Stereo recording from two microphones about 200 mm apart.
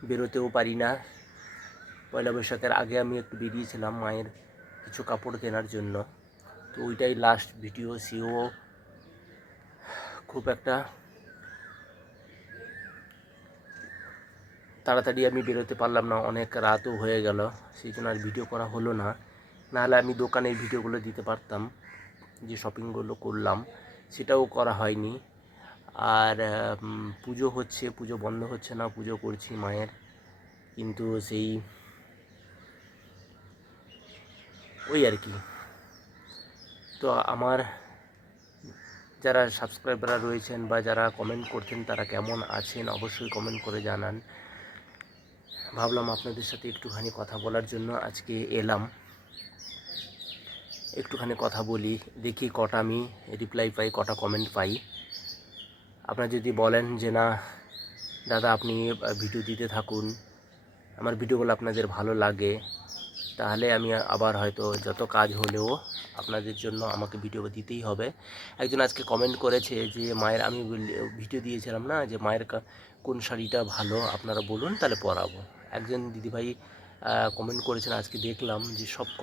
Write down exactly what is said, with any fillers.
বেরোতেও পারি না। পয়লা বৈশাখের আগে আমি একটু বেরিয়েছিলাম মায়ের কিছু কাপড় কেনার জন্য, তো ওইটাই লাস্ট ভিডিও। সেও খুব একটা তাড়াতাড়ি আমি বেরোতে পারলাম না, অনেক রাতও হয়ে গেল, সেই জন্য আর ভিডিও করা হলো না। নাহলে আমি দোকানের ভিডিওগুলো দিতে পারতাম, যে শপিংগুলো করলাম সেটাও করা হয়নি। আর পুজো হচ্ছে, পুজো বন্ধ হচ্ছে না, পুজো করছি মায়ের, কিন্তু সেই ওই আর কি। তো আমার যারা সাবস্ক্রাইবাররা রয়েছেন বা যারা কমেন্ট করছেন তারা কেমন আছেন অবশ্যই কমেন্ট করে জানান। ভাবলাম আপনাদের সাথে একটুখানি কথা বলার জন্য আজকে এলাম, একটুখানি কথা বলি, দেখি কটা আমি রিপ্লাই পাই, কটা কমেন্ট পাই। আপনারা যদি বলেন যে না দাদা আপনি ভিডিও দিতে থাকুন, আমার ভিডিওগুলো আপনাদের ভালো লাগে, তাহলে আমি আবার হয়তো যত কাজ হলেও আপনাদের জন্য আমাকে ভিডিও দিতেই হবে। একজন আজকে কমেন্ট করেছে যে মায়ের, আমি ভিডিও দিয়েছিলাম না যে মায়ের কোন শাড়িটা ভালো আপনারা বলুন তাহলে পরাবো। একজন দিদিভাই কমেন্ট করেছেন, আজকে দেখলাম যে সব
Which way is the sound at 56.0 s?
15° left (ahead or behind).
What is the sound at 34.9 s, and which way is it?
Speech, 20° left (ahead or behind).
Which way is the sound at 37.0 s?
20° left (ahead or behind).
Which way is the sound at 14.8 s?
20° left (ahead or behind).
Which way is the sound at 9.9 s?
20° left (ahead or behind).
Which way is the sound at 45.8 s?
15° left (ahead or behind).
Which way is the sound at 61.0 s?
15° left (ahead or behind).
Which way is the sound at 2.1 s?
20° left (ahead or behind).